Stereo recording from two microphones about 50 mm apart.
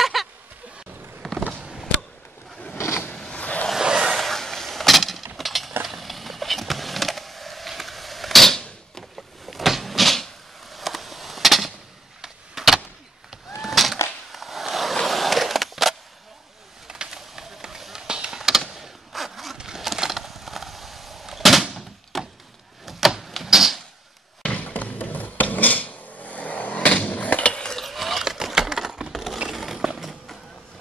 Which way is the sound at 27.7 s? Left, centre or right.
Centre.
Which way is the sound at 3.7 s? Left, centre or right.
Centre.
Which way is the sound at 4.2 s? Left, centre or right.
Centre.